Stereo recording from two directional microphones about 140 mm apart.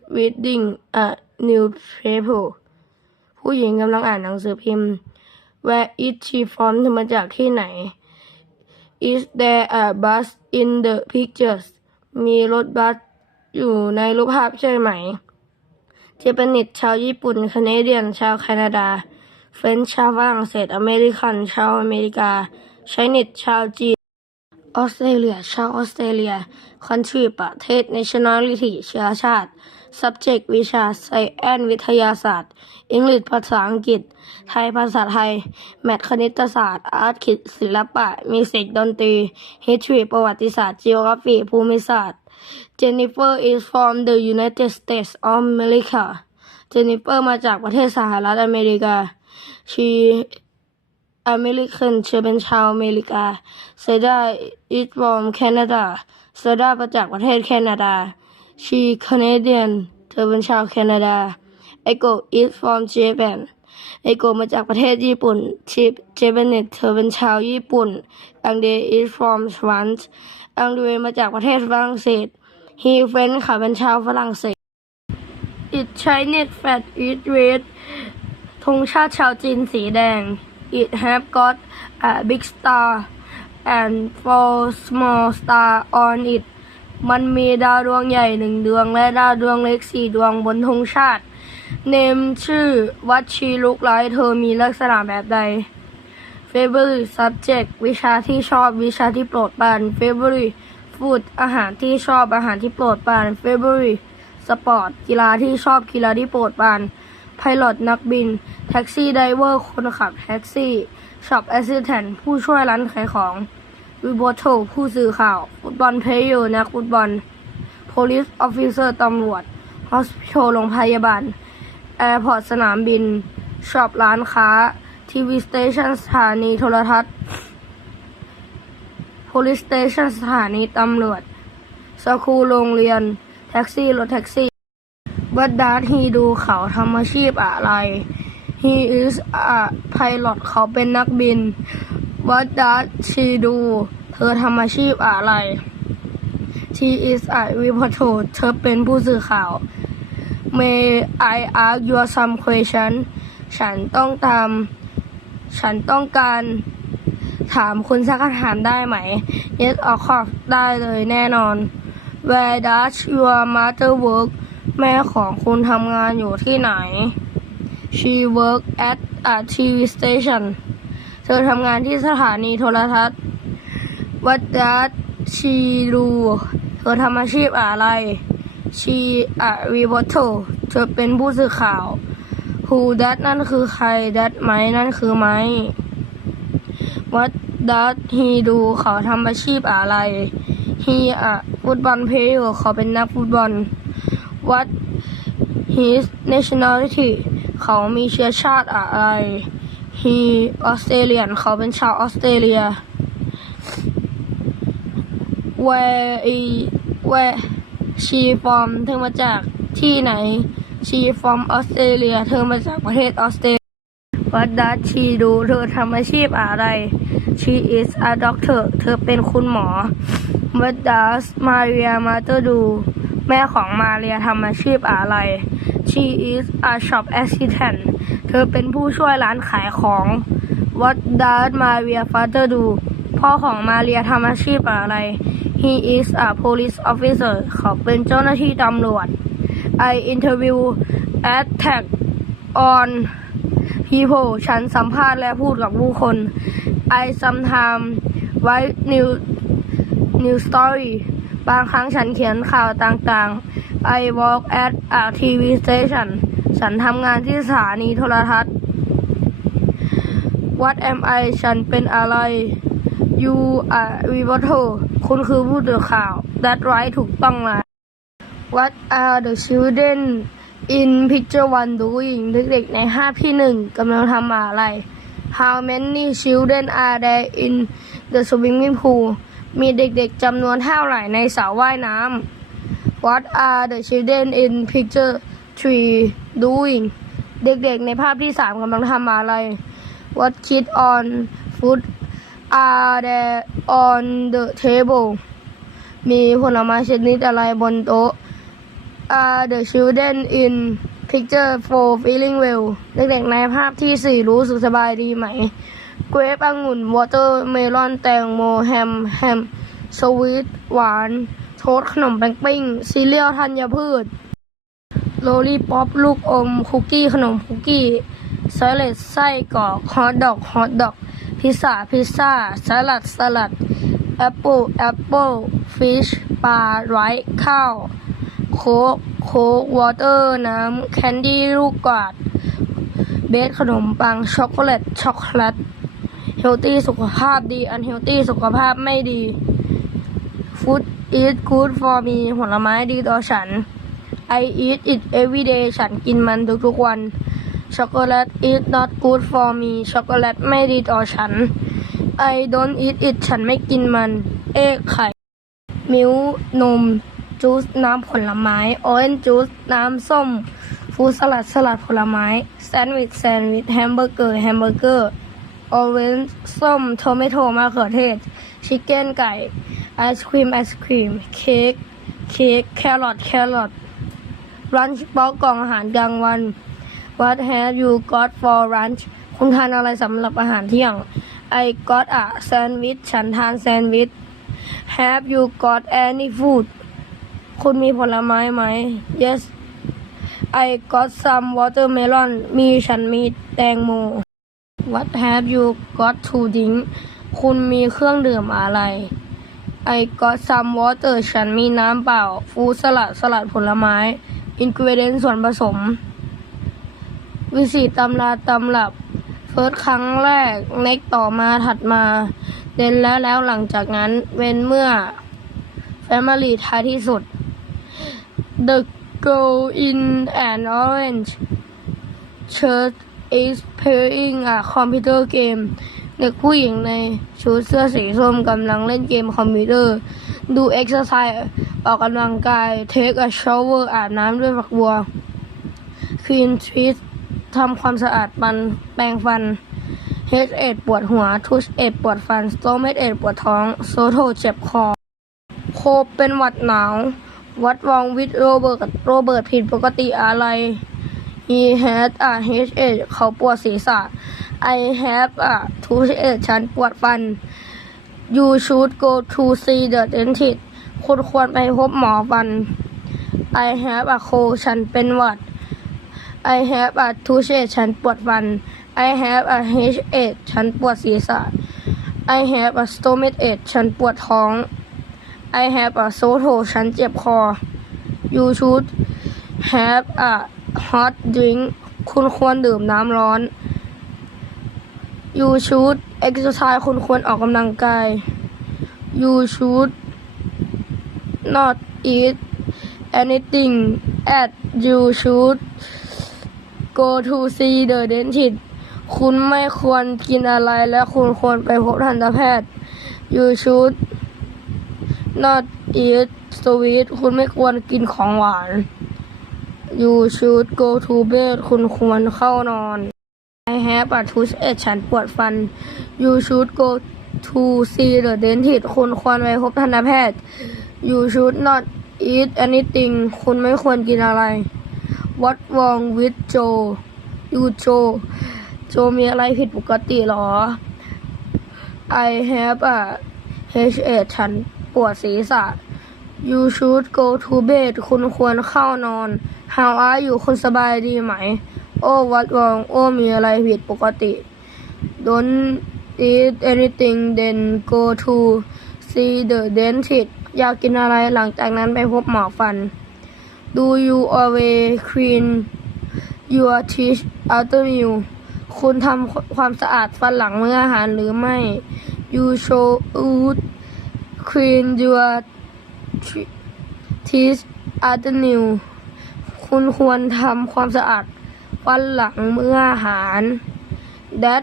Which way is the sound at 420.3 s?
35° right (ahead or behind).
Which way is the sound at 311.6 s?
30° right (ahead or behind).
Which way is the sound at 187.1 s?
30° right (ahead or behind).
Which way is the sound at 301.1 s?
30° right (ahead or behind).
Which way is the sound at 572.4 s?
15° right (ahead or behind).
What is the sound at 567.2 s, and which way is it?
A woman's voice, 30° right (ahead or behind).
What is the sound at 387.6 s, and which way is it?
A woman's voice, 35° right (ahead or behind).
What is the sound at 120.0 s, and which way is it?
A woman's voice, 25° right (ahead or behind).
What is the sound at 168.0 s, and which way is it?
Speech, 25° right (ahead or behind).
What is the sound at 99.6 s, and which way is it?
A woman's voice, 20° right (ahead or behind).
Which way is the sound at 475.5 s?
30° right (ahead or behind).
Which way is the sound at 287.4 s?
35° right (ahead or behind).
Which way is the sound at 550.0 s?
25° right (ahead or behind).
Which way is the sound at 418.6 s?
30° right (ahead or behind).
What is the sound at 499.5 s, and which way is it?
Speech, 35° right (ahead or behind).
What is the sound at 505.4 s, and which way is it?
Speech, 30° right (ahead or behind).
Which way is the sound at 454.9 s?
30° right (ahead or behind).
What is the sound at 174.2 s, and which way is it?
Speech, 20° right (ahead or behind).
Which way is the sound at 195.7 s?
30° right (ahead or behind).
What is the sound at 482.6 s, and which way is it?
Speech, 30° right (ahead or behind).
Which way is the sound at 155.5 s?
25° right (ahead or behind).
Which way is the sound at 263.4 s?
25° right (ahead or behind).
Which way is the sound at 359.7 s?
35° right (ahead or behind).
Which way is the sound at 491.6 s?
25° right (ahead or behind).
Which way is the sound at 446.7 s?
30° right (ahead or behind).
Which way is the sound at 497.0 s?
25° right (ahead or behind).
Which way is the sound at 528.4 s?
35° right (ahead or behind).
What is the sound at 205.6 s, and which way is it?
A woman's voice, 30° right (ahead or behind).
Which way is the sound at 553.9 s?
25° right (ahead or behind).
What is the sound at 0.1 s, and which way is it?
A woman's voice, 30° right (ahead or behind).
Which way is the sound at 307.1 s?
30° right (ahead or behind).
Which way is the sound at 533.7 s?
30° right (ahead or behind).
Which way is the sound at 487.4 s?
25° right (ahead or behind).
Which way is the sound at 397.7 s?
35° right (ahead or behind).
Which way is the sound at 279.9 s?
25° right (ahead or behind).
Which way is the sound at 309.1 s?
30° right (ahead or behind).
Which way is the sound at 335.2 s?
30° right (ahead or behind).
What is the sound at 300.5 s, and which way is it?
Speech, 15° right (ahead or behind).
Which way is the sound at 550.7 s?
30° right (ahead or behind).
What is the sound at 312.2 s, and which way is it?
A woman's voice, 30° right (ahead or behind).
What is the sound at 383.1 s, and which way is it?
A woman's voice, 40° right (ahead or behind).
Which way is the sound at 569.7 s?
25° right (ahead or behind).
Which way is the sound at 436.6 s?
30° right (ahead or behind).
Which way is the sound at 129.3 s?
20° right (ahead or behind).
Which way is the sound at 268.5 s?
30° right (ahead or behind).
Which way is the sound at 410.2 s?
35° right (ahead or behind).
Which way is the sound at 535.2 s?
30° right (ahead or behind).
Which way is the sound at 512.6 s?
15° right (ahead or behind).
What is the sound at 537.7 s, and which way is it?
A woman's voice, 30° right (ahead or behind).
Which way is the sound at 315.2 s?
30° right (ahead or behind).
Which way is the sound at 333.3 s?
30° right (ahead or behind).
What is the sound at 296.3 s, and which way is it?
A woman's voice, 30° right (ahead or behind).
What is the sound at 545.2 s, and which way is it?
Speech, 25° right (ahead or behind).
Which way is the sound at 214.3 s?
15° right (ahead or behind).